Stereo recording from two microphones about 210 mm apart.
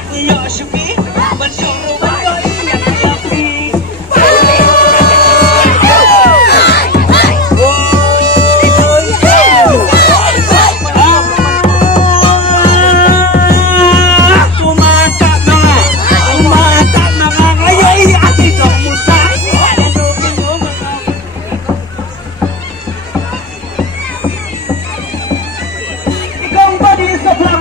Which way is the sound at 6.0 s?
50° left (ahead or behind).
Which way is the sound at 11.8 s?
35° left (ahead or behind).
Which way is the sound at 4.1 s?
45° left (ahead or behind).